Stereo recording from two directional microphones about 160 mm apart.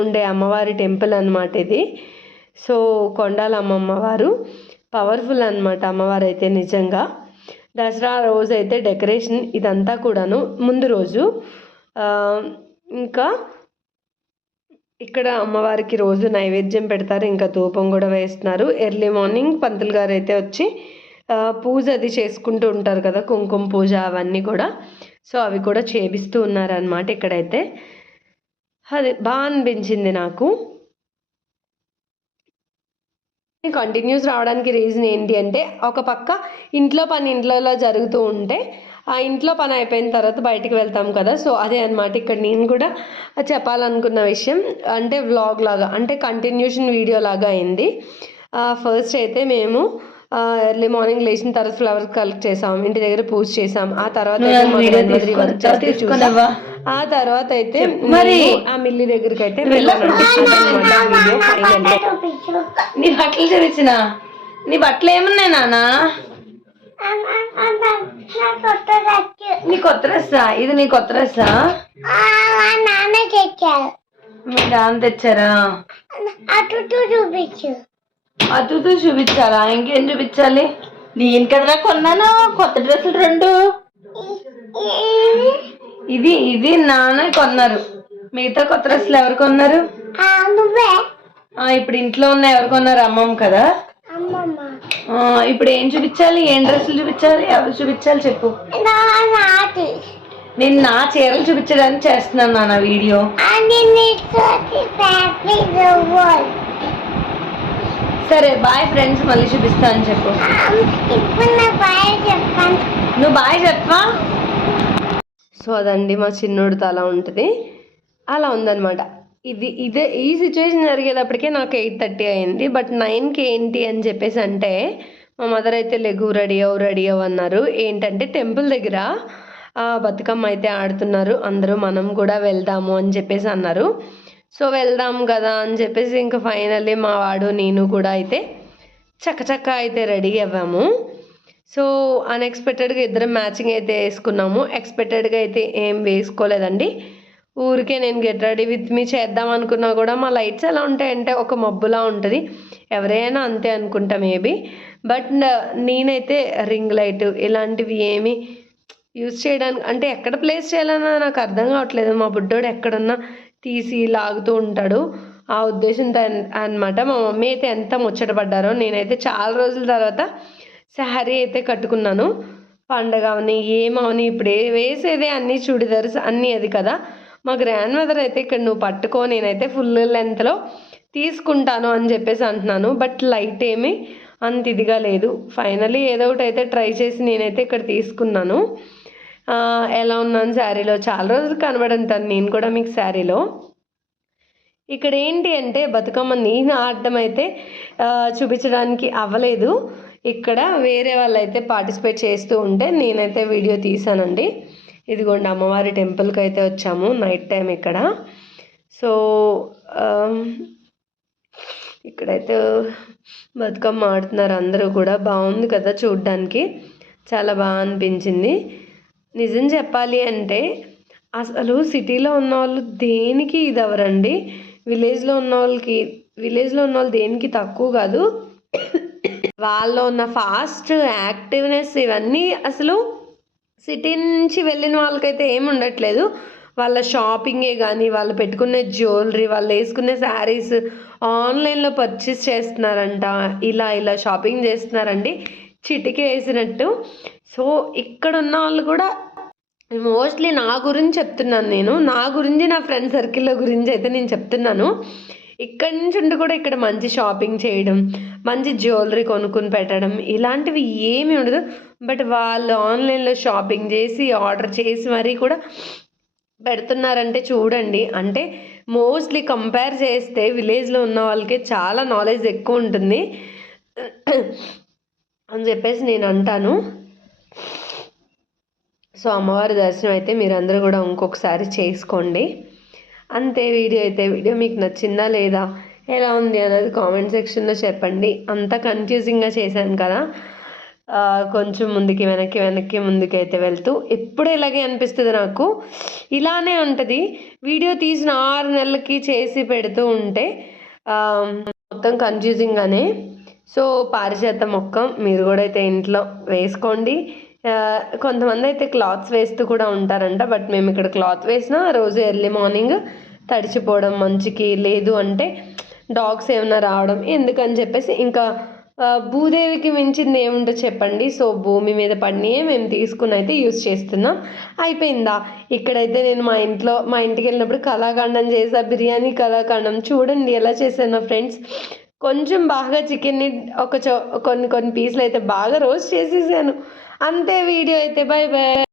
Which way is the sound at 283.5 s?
20° left (ahead or behind).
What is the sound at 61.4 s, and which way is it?
A woman's voice, 15° right (ahead or behind).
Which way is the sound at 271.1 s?
15° left (ahead or behind).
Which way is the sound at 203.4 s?
20° left (ahead or behind).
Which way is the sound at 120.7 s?
10° left (ahead or behind).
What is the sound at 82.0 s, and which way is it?
Speech, 15° right (ahead or behind).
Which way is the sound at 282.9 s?
20° left (ahead or behind).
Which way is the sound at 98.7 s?
5° left (ahead or behind).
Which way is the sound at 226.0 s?
20° left (ahead or behind).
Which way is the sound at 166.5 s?
5° right (ahead or behind).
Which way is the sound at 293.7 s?
15° left (ahead or behind).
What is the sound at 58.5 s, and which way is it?
A woman's voice, 40° left (ahead or behind).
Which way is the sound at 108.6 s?
5° left (ahead or behind).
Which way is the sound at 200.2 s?
30° left (ahead or behind).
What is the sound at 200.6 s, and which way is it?
A woman's voice, 60° left (ahead or behind).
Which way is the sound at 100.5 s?
10° left (ahead or behind).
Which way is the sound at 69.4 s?
5° left (ahead or behind).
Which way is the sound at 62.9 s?
5° left (ahead or behind).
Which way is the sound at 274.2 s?
25° left (ahead or behind).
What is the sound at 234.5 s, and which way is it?
A woman's voice, 20° left (ahead or behind).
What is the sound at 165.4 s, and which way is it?
A woman's voice, 10° left (ahead or behind).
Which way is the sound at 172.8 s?
15° left (ahead or behind).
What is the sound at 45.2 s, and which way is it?
A woman's voice, 25° left (ahead or behind).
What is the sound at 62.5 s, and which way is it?
Goose, 30° right (ahead or behind).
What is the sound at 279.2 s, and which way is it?
A woman's voice, 20° left (ahead or behind).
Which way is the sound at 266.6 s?
15° left (ahead or behind).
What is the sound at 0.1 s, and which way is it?
Speech, 15° left (ahead or behind).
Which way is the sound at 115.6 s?
20° left (ahead or behind).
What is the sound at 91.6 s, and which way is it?
A woman's voice, 10° left (ahead or behind).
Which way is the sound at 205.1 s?
45° left (ahead or behind).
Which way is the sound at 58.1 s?
10° left (ahead or behind).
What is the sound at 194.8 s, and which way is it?
A woman's voice, 10° left (ahead or behind).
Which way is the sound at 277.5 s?
20° left (ahead or behind).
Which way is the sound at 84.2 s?
5° left (ahead or behind).